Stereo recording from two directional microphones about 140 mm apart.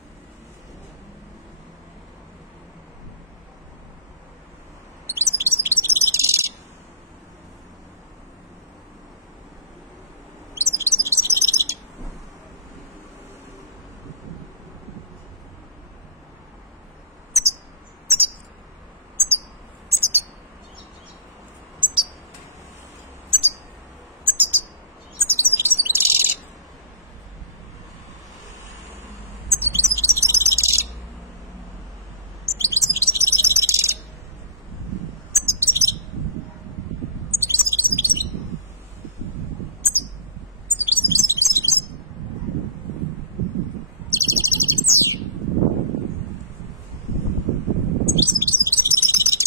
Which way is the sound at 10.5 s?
20° right (ahead or behind).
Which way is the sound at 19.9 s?
20° right (ahead or behind).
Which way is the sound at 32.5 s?
20° right (ahead or behind).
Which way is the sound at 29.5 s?
20° right (ahead or behind).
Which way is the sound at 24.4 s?
15° right (ahead or behind).